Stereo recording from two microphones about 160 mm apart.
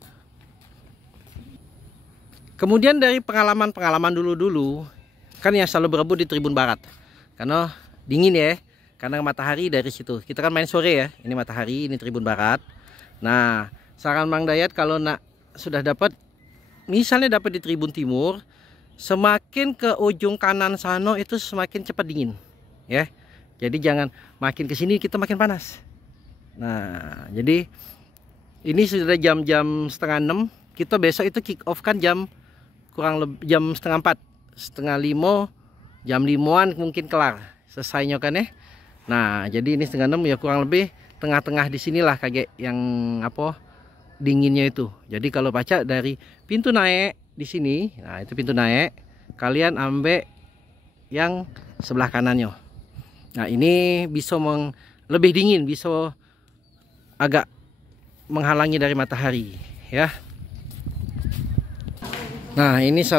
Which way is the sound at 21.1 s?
Centre (ahead or behind).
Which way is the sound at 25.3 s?
15° left (ahead or behind).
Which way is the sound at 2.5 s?
5° right (ahead or behind).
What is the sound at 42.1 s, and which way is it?
Speech, centre (ahead or behind).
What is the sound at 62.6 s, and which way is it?
Speech, 5° right (ahead or behind).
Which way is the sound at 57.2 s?
10° right (ahead or behind).